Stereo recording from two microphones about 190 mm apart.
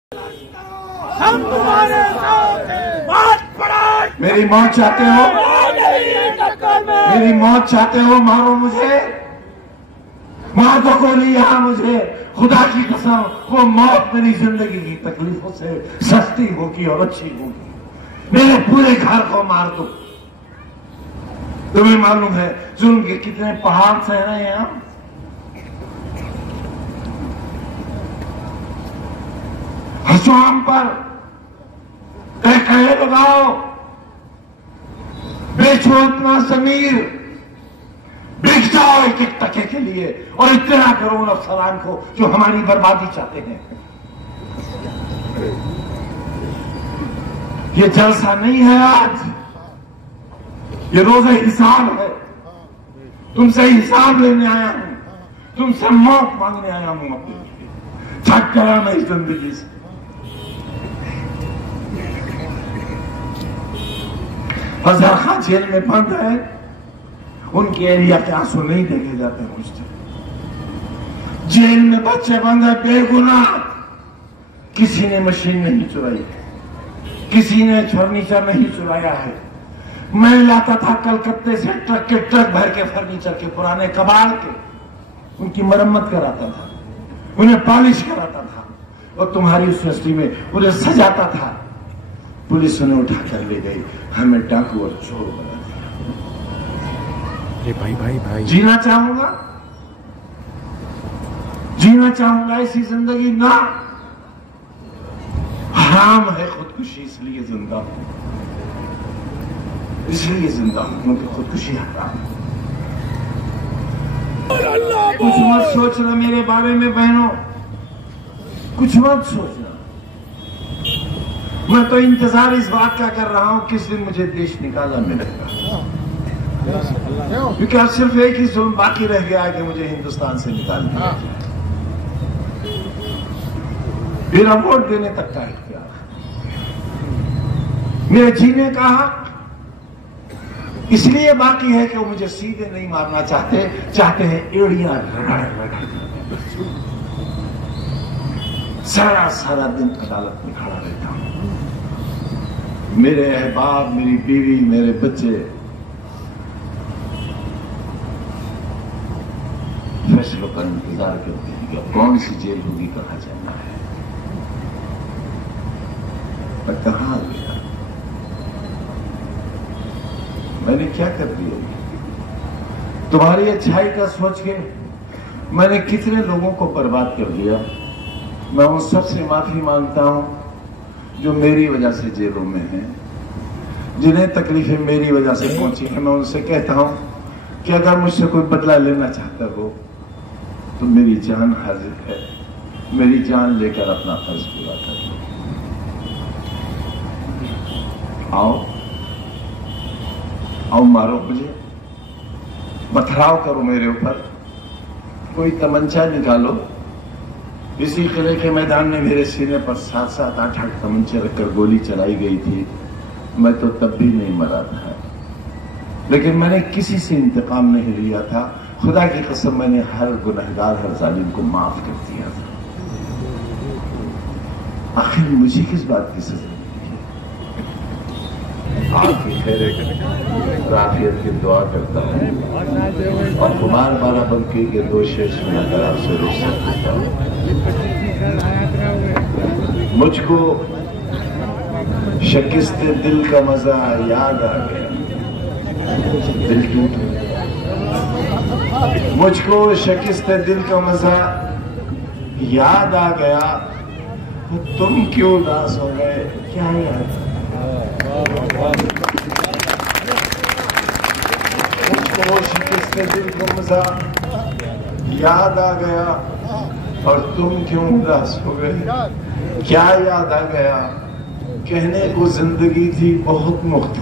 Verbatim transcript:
हम तुम्हारे साथ हैं। बात पड़ा। मेरी मौत चाहते हो? मेरी मौत चाहते हो? मारो मुझे, मार दो गोली यहाँ मुझे। खुदा की कसम वो मौत मेरी जिंदगी की तकलीफों से सस्ती होगी और अच्छी होगी। मेरे पूरे घर को मार दो। तुम्हें मालूम है जुल्म के कितने पहाड़ सह रहे हैं हम? हंसो हम पर, कहे लगाओ, बेचो अपना समीर, बिक जाओ एक एक टके के लिए और इतना करो उन अफसरान को जो हमारी बर्बादी चाहते हैं। ये जलसा नहीं है आज, ये रोज़े हिसाब है। तुमसे हिसाब लेने आया हूं, तुमसे मौत मांगने आया हूं। अपनी थक गया मैं इस जिंदगी से। अजहर खान जेल में बंद है, उनके एरिया के आंसू नहीं देखे जाते मुझसे। जेल में बच्चे बंद है बेगुनाह, किसी ने मशीन नहीं चुराई, किसी ने फर्नीचर नहीं चुराया है। मैं लाता था कलकत्ते से ट्रक के ट्रक भर के फर्नीचर के, पुराने कबाड़ के, उनकी मरम्मत कराता था, उन्हें पॉलिश कराता था और तुम्हारी उस यूनिवर्सिटी में उन्हें सजाता था। पुलिस उन्हें उठा कर ले गई, हमें डाकू और चोर बना दिया। भाई भाई भाई जीना चाहूंगा, जीना चाहूंगा ऐसी जिंदगी ना। हराम है खुदकुशी, इसलिए जिंदा हूं, इसलिए जिंदा हूं क्योंकि खुदकुशी हराम है। कुछ मत सोचना मेरे बारे में बहनों, कुछ मत सोचना। मैं तो इंतजार इस बात का कर रहा हूं किस दिन मुझे देश निकाला मिलेगा, क्योंकि अब सिर्फ एक ही जुल्म बाकी रह गया कि मुझे हिंदुस्तान से निकाल दिया। मेरा वोट देने तक का इख्तियार, मेरे जीने का हक इसलिए बाकी है कि वो मुझे सीधे नहीं मारना चाहते, चाहते हैं एड़ियां रगड़ रगड़। सारा सारा दिन अदालत में खड़ा रहता हूं। मेरे अहबाब, मेरी बीवी, मेरे बच्चे फैसलों का इंतजार करते हैं कि कौन सी जेल होगी, कहां जाना है। मैं कहां गया, मैंने क्या कर दिया? तुम्हारी अच्छाई का सोच के मैंने कितने लोगों को बर्बाद कर दिया। मैं उन सबसे माफी मांगता हूं जो मेरी वजह से जेलों में हैं, जिन्हें तकलीफें मेरी वजह से पहुंची हैं। मैं उनसे कहता हूं कि अगर मुझसे कोई बदला लेना चाहता हो तो मेरी जान हाजिर है, मेरी जान लेकर अपना फर्ज पूरा कर लो। आओ आओ, मारो मुझे, पथराव करो मेरे ऊपर, कोई तमंचा निकालो। इसी किले के मैदान में मेरे सीने पर सात सात आठ आठ तमंचे रखकर गोली चलाई गई थी। मैं तो तब भी नहीं मरा था, लेकिन मैंने किसी से इंतकाम नहीं लिया था। खुदा की कसम मैंने हर गुनहगार, हर जालिम को माफ कर दिया था। आखिर मुझे किस बात की सजा मिली है? आपकी खैर आफियत की दुआ करता हूँ और कुमार बाराबंकी के दो शेष में अगर आपसे रुखसत करता हूँ। मुझको शिकस्ते दिल का मजा याद आ गया, दिल टूट गया। मुझको शिकस्ते दिल का मजा याद आ गया, तो तुम क्यों उदास हो गए? क्या याद? मुझको शिकस्ते दिल का मजा याद आ गया और तुम क्यों उदास हो गए? क्या याद आ गया? कहने को जिंदगी थी बहुत मुख्तलिफ।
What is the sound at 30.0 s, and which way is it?
A woman's voice, 20° left (ahead or behind).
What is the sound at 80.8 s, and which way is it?
Speech, 20° left (ahead or behind).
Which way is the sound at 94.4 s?
20° left (ahead or behind).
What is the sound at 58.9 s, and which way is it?
A man's voice, 20° left (ahead or behind).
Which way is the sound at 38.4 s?
20° left (ahead or behind).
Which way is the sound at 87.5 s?
20° left (ahead or behind).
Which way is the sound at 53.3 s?
20° left (ahead or behind).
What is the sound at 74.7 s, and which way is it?
Speech, 20° left (ahead or behind).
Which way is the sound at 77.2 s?
20° left (ahead or behind).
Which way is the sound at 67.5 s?
20° left (ahead or behind).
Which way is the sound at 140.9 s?
20° left (ahead or behind).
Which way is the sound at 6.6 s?
25° left (ahead or behind).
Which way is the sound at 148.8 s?
20° left (ahead or behind).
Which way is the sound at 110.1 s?
20° left (ahead or behind).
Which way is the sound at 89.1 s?
20° left (ahead or behind).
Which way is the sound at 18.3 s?
20° left (ahead or behind).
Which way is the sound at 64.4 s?
20° left (ahead or behind).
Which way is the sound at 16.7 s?
20° left (ahead or behind).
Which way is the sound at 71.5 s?
20° left (ahead or behind).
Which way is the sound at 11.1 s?
20° left (ahead or behind).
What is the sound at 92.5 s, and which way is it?
A man's voice, 20° left (ahead or behind).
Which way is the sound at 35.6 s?
20° left (ahead or behind).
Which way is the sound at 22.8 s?
20° left (ahead or behind).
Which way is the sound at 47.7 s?
20° left (ahead or behind).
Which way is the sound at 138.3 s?
20° left (ahead or behind).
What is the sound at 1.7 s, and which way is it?
Crowd, 20° right (ahead or behind).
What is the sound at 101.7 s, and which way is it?
A man's voice, 20° left (ahead or behind).